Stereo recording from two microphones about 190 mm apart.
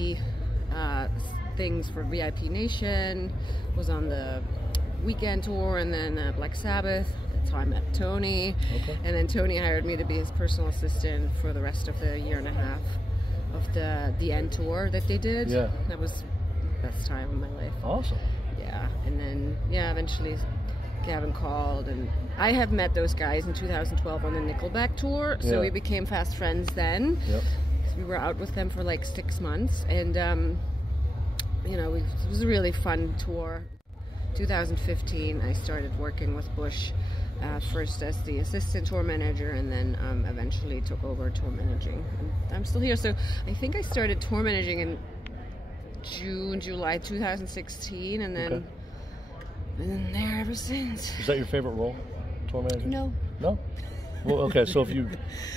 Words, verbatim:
uh, things for V I P Nation, was on the Weekend tour, and then uh, Black Sabbath. That's how I met Tony. Okay. And then Tony hired me to be his personal assistant for the rest of the year and a half of the the end tour that they did. Yeah. That was the best time of my life. Awesome. Yeah. And then yeah, eventually Gavin called, and I have met those guys in two thousand twelve on the Nickelback tour, so yeah. we became fast friends then. Yep. So we were out with them for like six months, and um, you know, we, it was a really fun tour. two thousand fifteen, I started working with Bush, uh, first as the assistant tour manager, and then um, eventually took over tour managing. And I'm still here, so I think I started tour managing in June, July two thousand sixteen, and then okay. been there ever since. Is that your favorite role, tour manager? No. No? Well, okay, so if you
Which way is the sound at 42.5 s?
20° left (ahead or behind).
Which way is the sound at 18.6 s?
20° left (ahead or behind).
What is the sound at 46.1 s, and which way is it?
Speech, 25° left (ahead or behind).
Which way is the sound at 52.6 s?
15° left (ahead or behind).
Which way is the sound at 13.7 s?
25° left (ahead or behind).